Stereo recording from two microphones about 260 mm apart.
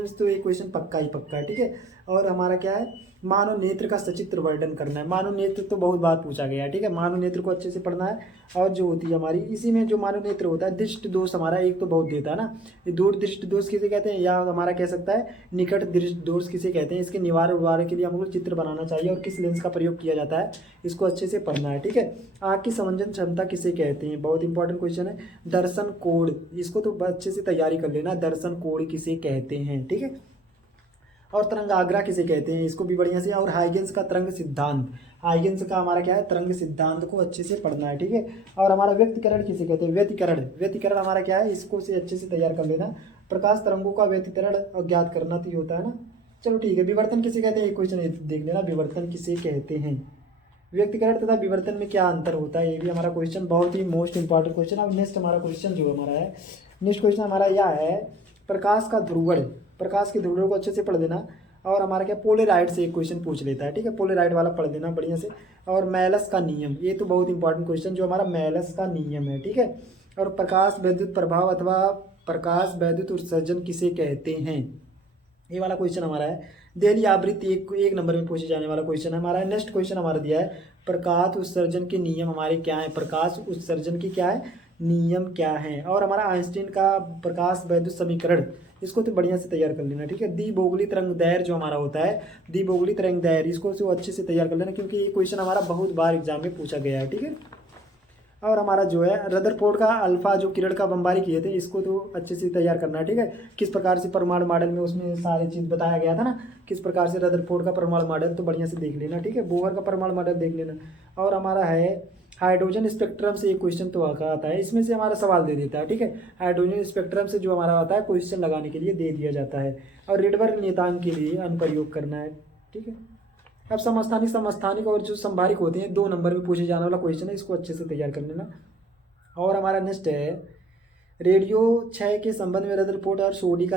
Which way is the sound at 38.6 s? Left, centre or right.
Centre.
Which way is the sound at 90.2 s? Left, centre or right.
Centre.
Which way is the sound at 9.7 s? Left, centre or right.
Centre.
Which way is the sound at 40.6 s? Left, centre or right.
Centre.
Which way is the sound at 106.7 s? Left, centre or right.
Centre.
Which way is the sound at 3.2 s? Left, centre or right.
Centre.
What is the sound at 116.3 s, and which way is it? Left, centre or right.
Speech, centre.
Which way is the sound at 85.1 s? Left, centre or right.
Centre.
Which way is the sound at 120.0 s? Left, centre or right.
Centre.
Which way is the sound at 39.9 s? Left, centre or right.
Centre.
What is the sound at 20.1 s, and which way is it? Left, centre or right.
A man's voice, centre.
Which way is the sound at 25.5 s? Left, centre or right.
Centre.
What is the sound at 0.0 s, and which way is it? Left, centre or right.
Speech, centre.